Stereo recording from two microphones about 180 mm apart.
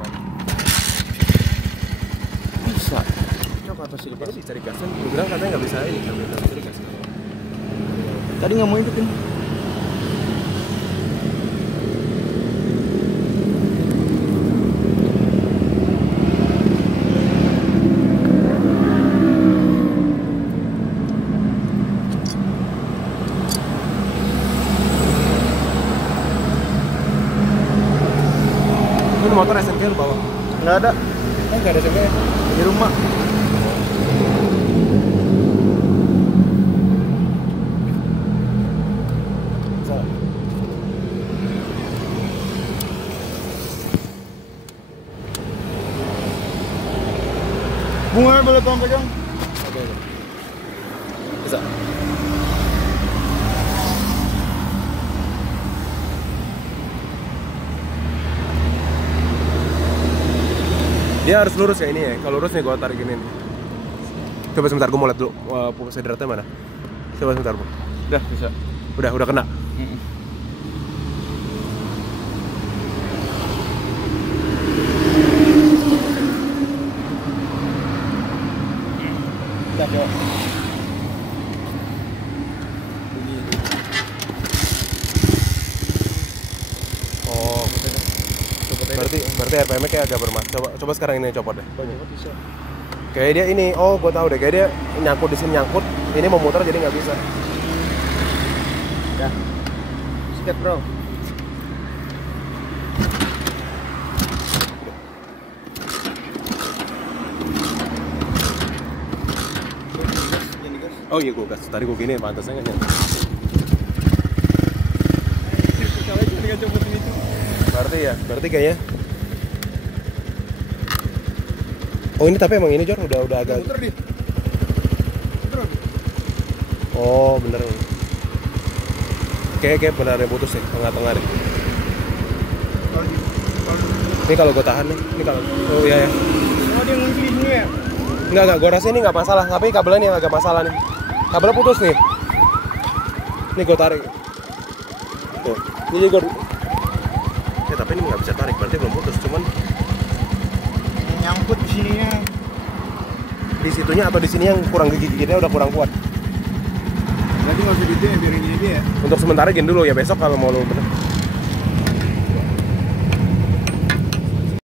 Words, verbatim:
Bisa. Coba atas sini pasti cari gasan. Gue bilang katanya nggak bisa ini, nggak bisa cari gasan. Tadi nggak mau ikutin. Ini motor S M K lu bawa? Nggak ada. Eh nggak ada S M K ya? Di rumah. Bunga boleh tolong pegang? Oke, oke. Bisa. Dia harus lurus ya ini ya. Kalau lurus nih gue tarikin ini. Coba sebentar, gue mau lihat dulu. Wah, pulsa hidratnya mana? Coba sebentar, Bu. Udah, bisa. Udah, udah kena. Mm-mm. Udah, coba. Oh, berarti berarti R P M-nya kayak agak bermasalah. Coba coba sekarang ini copot deh. Kayak dia ini, oh gue tahu deh, kayak dia nyangkut di sini nyangkut, ini mau muter jadi nggak bisa. Ya, sikat bro. Oh iya gue gas, tadi gue gini pantasnya nggak nyampe. Berarti ya, berarti kayaknya. Oh ini tapi emang ini Jor udah udah agak. Muter di. Muter. Oh bener. Kayak kayak benar yang putus ya tengah-tengah deh. Ini kalau gue tahan nih, ini kalau oh iya ya. Oh dia ngunci dulu ya? Enggak enggak, gue rasa ini nggak masalah, tapi kabelnya ini yang agak masalah nih. Kabelnya putus nih. Ini gue tarik. Tuh, ini gue. Ya tapi ini nggak bisa tarik, berarti belum putus, cuman nyangkut di sininya. Di situnya atau di sini yang kurang gigi-giginya udah kurang kuat. Berarti nggak usah gitu ya, biarin ini ya. Untuk sementara gini dulu ya, besok kalau mau lu bener.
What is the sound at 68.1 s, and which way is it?
Speech, 35° left (ahead or behind).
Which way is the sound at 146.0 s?
30° left (ahead or behind).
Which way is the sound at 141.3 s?
30° left (ahead or behind).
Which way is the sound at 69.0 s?
5° left (ahead or behind).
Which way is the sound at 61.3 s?
20° right (ahead or behind).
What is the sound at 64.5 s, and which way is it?
Speech, 15° right (ahead or behind).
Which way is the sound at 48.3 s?
45° left (ahead or behind).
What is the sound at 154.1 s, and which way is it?
Speech, 20° left (ahead or behind).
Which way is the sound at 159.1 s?
15° left (ahead or behind).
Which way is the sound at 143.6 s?
40° left (ahead or behind).